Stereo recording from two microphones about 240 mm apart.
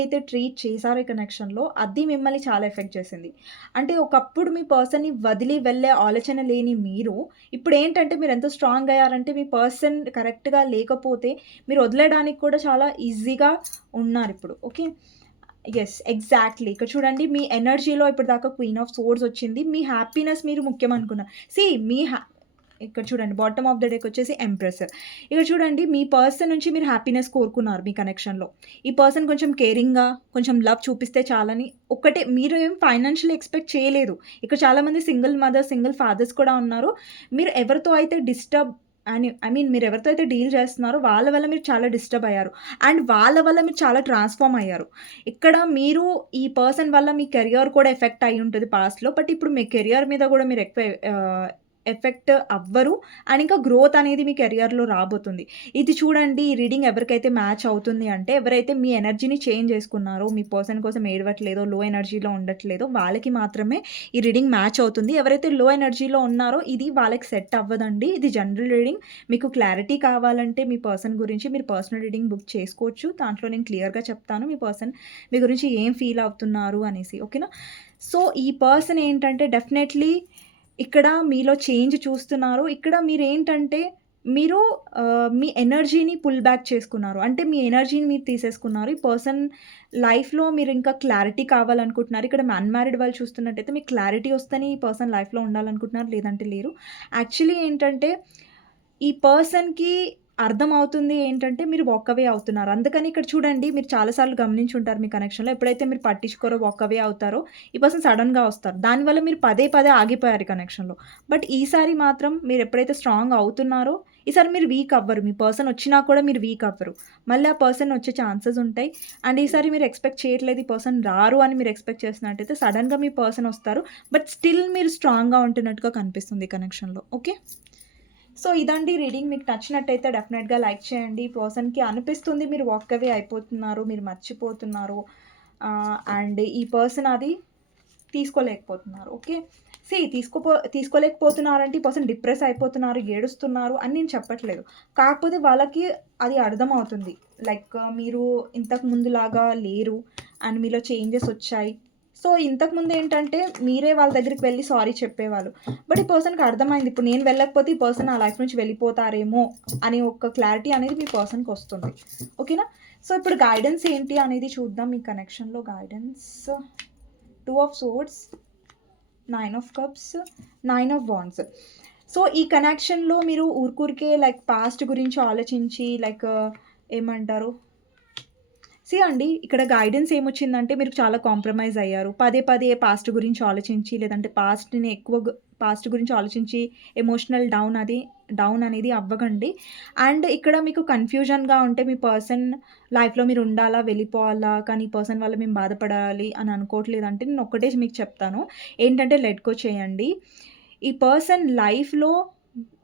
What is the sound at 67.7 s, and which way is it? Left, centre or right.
A woman's voice, right.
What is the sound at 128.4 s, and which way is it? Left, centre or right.
Speech, right.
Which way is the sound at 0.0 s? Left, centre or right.
Right.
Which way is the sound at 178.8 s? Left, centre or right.
Right.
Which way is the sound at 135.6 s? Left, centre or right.
Right.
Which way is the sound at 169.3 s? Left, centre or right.
Right.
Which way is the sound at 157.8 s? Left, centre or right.
Right.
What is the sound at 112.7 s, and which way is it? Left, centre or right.
Speech, right.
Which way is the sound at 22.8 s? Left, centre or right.
Right.